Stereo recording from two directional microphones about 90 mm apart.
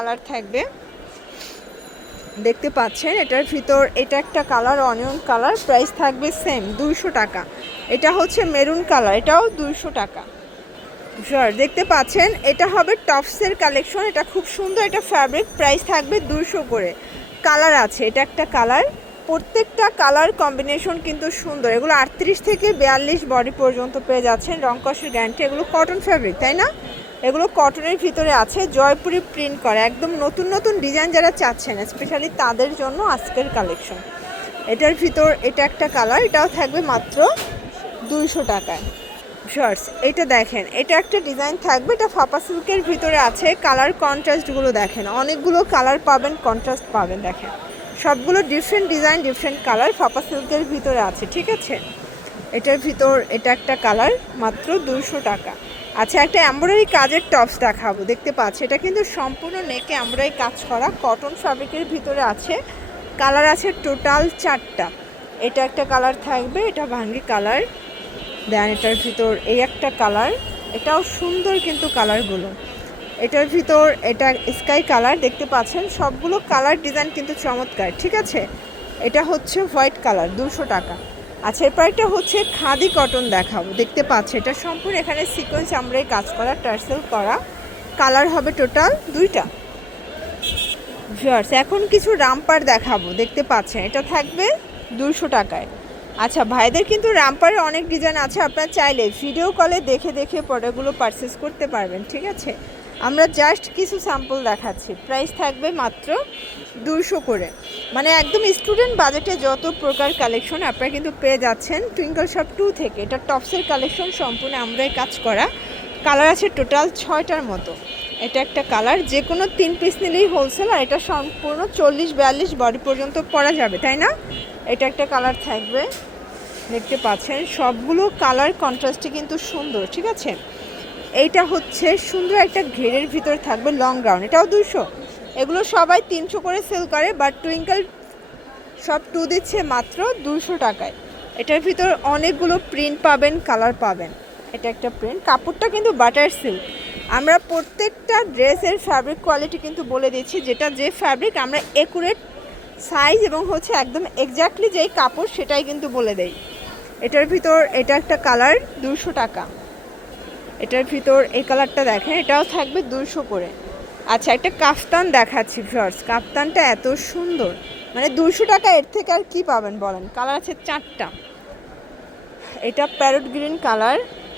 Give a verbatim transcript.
Colour থাকবে দেখতে পাচ্ছেন। এটার ভিতর এটা একটা কালার অনিয়ন কালার, প্রাইস থাকবে সেম দুইশো টাকা। এটা হচ্ছে মেরুন কালার, এটাও দুইশো টাকা। দেখতে পাচ্ছেন এটা হবে টপসের কালেকশন, এটা খুব সুন্দর, এটা ফ্যাব্রিক, প্রাইস থাকবে দুইশো করে। কালার আছে, এটা একটা কালার, প্রত্যেকটা কালার কম্বিনেশন কিন্তু সুন্দর। এগুলো আটত্রিশ থেকে বিয়াল্লিশ বডি পর্যন্ত পেয়ে যাচ্ছেন, রং কষের গ্যারান্টি। এগুলো কটন ফ্যাব্রিক তাই না, এগুলো কটনের ভিতরে আছে, জয়পুরি প্রিন্ট করে, একদম নতুন নতুন ডিজাইন যারা চাচ্ছেন স্পেশালি তাদের জন্য আজকের কালেকশন। এটার ভিতর এটা একটা কালার, এটাও থাকবে মাত্র দুইশো টাকায়। শর্টস এটা দেখেন, এটা একটা ডিজাইন থাকবে, এটা ফাপা সিল্কের ভিতরে আছে। কালার কন্ট্রাস্টগুলো দেখেন, অনেকগুলো কালার পাবেন, কন্ট্রাস্ট পাবেন, দেখেন সবগুলো ডিফারেন্ট ডিজাইন ডিফারেন্ট কালার ফাপা সিল্কের ভিতরে আছে, ঠিক আছে। এটার ভিতর এটা একটা কালার, মাত্র দুইশো টাকা। আচ্ছা একটা এমব্রয়ডারি কাজের টপস দেখাবো, দেখতে পাচ্ছি এটা কিন্তু সম্পূর্ণ নেকে এমব্রয়ডারি কাজ করা, কটন ফ্যাব্রিকের ভিতরে আছে। কালার আছে টোটাল চারটা, এটা একটা কালার থাকবে, এটা ভাঙ্গি কালার, দেন এটার ভিতর এই একটা কালার, এটাও সুন্দর কিন্তু কালারগুলো। এটার ভিতর এটা স্কাই কালার, দেখতে পাচ্ছেন সবগুলো কালার ডিজাইন কিন্তু চমৎকার, ঠিক আছে। এটা হচ্ছে হোয়াইট কালার, দুশো টাকা। আচ্ছা এরপর একটা হচ্ছে খাদি কটন দেখাবো, দেখতে পাচ্ছি এটা সম্পূর্ণ এখানে সিকোয়েন্স আমরাই কাজ করা, টার্সেল করা। কালার হবে টোটাল দুইটা। ভিউয়ার্স এখন কিছু রামপার দেখাবো, দেখতে পাচ্ছেন এটা থাকবে দুশো টাকায়। আচ্ছা ভাইদের কিন্তু রামপারে অনেক ডিজাইন আছে, আপনারা চাইলে ভিডিও কলে দেখে দেখে প্রোডাক্টগুলো পারচেস করতে পারবেন, ঠিক আছে। আমরা জাস্ট কিছু স্যাম্পল দেখাচ্ছি, প্রাইস থাকবে মাত্র দুশো করে। মানে একদম স্টুডেন্ট বাজেটে যত প্রকার কালেকশন আপনারা কিন্তু পেয়ে যাচ্ছেন টুইঙ্কল শপ টু থেকে। এটা টপসের কালেকশন সম্পূর্ণ আমরাই কাজ করা, কালার আছে টোটাল ছয়টার মতো। এটা একটা কালার, যে কোনো তিন পিস নিলেই হোলসেল, আর এটা সম্পূর্ণ চল্লিশ বিয়াল্লিশ বডি পর্যন্ত পরা যাবে তাই না। এটা একটা কালার থাকবে, দেখতে পাচ্ছেন সবগুলো কালার কন্ট্রাস্টে কিন্তু সুন্দর, ঠিক আছে। এইটা হচ্ছে সুন্দর একটা ঘেরের ভিতর থাকবে লং গাউন, এটাও দুশো। এগুলো সবাই তিনশো করে সেল করে, বাট টুইঙ্কল শপ টু দিচ্ছে মাত্র দুশো টাকায়। এটার ভিতর অনেকগুলো প্রিন্ট পাবেন, কালার পাবেন। এটা একটা প্রিন্ট, কাপড়টা কিন্তু বাটার সিল্ক। আমরা প্রত্যেকটা ড্রেসের ফ্যাব্রিক কোয়ালিটি কিন্তু বলে দিচ্ছি, যেটা যে ফ্যাব্রিক আমরা একুরেট সাইজ এবং হচ্ছে একদম এক্স্যাক্টলি যেই কাপড় সেটাই কিন্তু বলে দেই। এটার ভিতর এটা একটা কালার, দুশো টাকা। এটার ভিতর এই কালারটা দেখেন, এটাও থাকবে দুশো করে। আচ্ছা একটা কাফতান দেখাচ্ছি ভিউয়ার্স, কাফতানটা এত সুন্দর, মানে দুশো টাকা এর থেকে আর কি পাবেন বলেন। কালার আছে চারটা, এটা প্যারট গ্রিন কালার,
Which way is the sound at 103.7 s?
25° left (ahead or behind).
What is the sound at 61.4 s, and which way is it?
Speech, 20° left (ahead or behind).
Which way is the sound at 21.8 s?
30° left (ahead or behind).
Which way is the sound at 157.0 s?
25° left (ahead or behind).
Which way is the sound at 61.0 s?
35° left (ahead or behind).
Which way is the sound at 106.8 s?
35° left (ahead or behind).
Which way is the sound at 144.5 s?
25° left (ahead or behind).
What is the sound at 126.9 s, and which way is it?
A woman's voice, 15° left (ahead or behind).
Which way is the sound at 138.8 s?
35° left (ahead or behind).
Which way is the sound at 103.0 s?
45° left (ahead or behind).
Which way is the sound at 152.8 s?
25° left (ahead or behind).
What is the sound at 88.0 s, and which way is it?
Speech, 30° left (ahead or behind).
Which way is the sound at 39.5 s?
25° left (ahead or behind).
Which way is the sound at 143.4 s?
30° left (ahead or behind).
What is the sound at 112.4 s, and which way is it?
A woman's voice, 20° left (ahead or behind).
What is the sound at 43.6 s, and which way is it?
Speech, 20° left (ahead or behind).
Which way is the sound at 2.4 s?
35° left (ahead or behind).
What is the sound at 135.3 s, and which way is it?
Speech, 10° left (ahead or behind).